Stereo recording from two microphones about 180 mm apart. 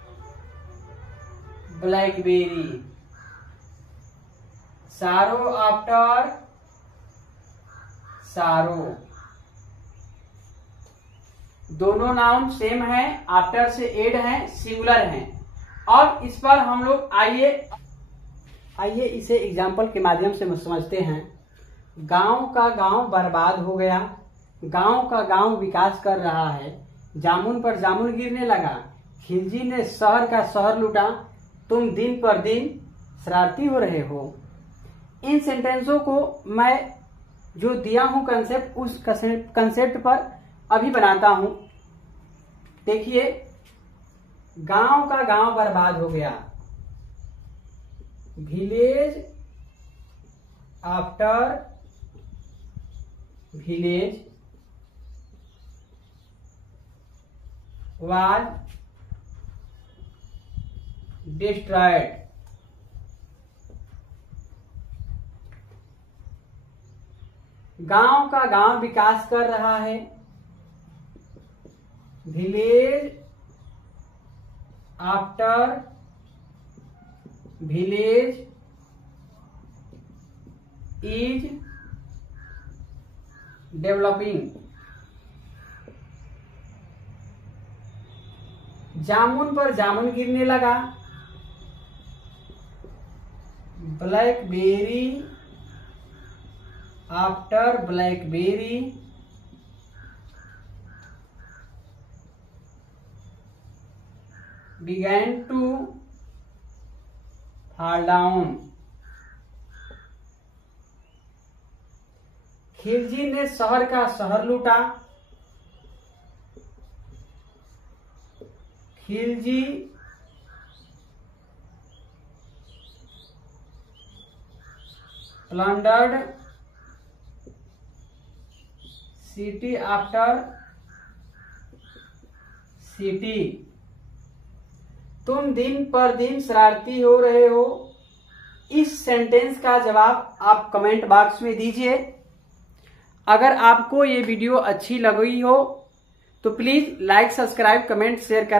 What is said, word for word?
blackberry. Sorrow after sorrow. दोनों noun same है, after से एड है, सिंगुलर है। अब इस पर हम लोग आइए आइए इसे एग्जाम्पल के माध्यम से समझते हैं। गांव का गांव बर्बाद हो गया, गांव का गांव विकास कर रहा है, जामुन पर जामुन गिरने लगा, खिलजी ने शहर का शहर लूटा, तुम दिन पर दिन शरारती हो रहे हो। इन सेंटेंसों को मैं जो दिया हूं कंसेप्ट, उस कंसेप्ट पर अभी बनाता हूं। देखिए, गांव का गांव बर्बाद हो गया, village after village was destroyed. गांव का गांव विकास कर रहा है, village after village is developing. जामुन पर जामुन गिरने लगा, blackberry after blackberry began to fall down. Khilji ने शहर का शहर लूटा, Khilji plundered city after city. तुम दिन पर दिन शरारती हो रहे हो। इस सेंटेंस का जवाब आप कमेंट बॉक्स में दीजिए। अगर आपको ये वीडियो अच्छी लगी हो तो please like, subscribe, comment, share कर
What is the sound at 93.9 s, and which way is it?
A man's voice, 10° left (ahead or behind).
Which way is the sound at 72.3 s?
15° left (ahead or behind).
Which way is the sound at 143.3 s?
Centre (ahead or behind).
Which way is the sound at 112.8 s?
15° left (ahead or behind).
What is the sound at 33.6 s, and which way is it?
Speech, 15° left (ahead or behind).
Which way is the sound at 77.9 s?
10° left (ahead or behind).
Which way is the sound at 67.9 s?
10° left (ahead or behind).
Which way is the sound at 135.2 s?
20° left (ahead or behind).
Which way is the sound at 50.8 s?
10° left (ahead or behind).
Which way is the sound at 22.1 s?
15° left (ahead or behind).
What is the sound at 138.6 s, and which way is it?
A woman's voice, 20° left (ahead or behind).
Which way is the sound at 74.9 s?
10° left (ahead or behind).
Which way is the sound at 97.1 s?
10° left (ahead or behind).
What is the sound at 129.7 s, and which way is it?
Speech, centre (ahead or behind).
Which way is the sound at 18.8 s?
15° left (ahead or behind).